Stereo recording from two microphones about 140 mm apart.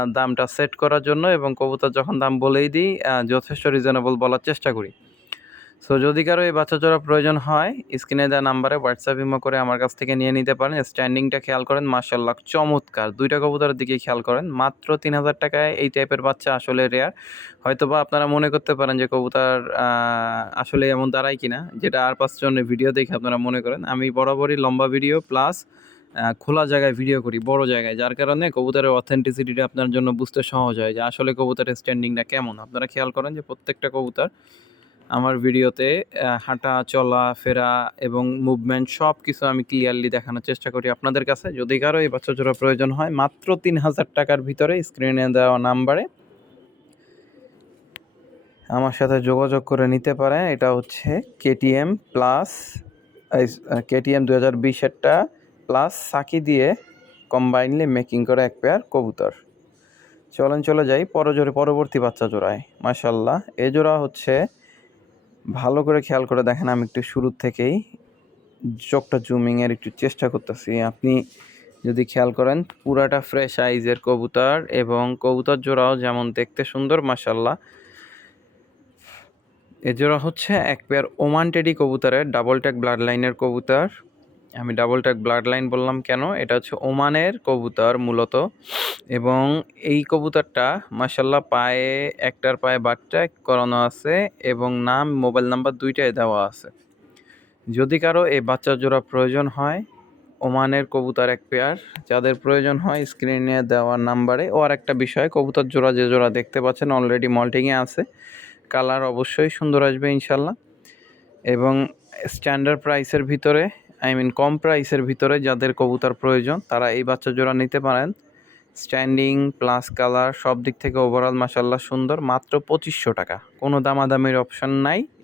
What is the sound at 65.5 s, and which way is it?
Speech, 20° left (ahead or behind).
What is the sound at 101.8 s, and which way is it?
Speech, 45° left (ahead or behind).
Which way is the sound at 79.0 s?
20° left (ahead or behind).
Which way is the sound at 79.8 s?
15° left (ahead or behind).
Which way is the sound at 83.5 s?
10° left (ahead or behind).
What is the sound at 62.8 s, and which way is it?
Speech, 20° left (ahead or behind).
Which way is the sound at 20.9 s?
20° left (ahead or behind).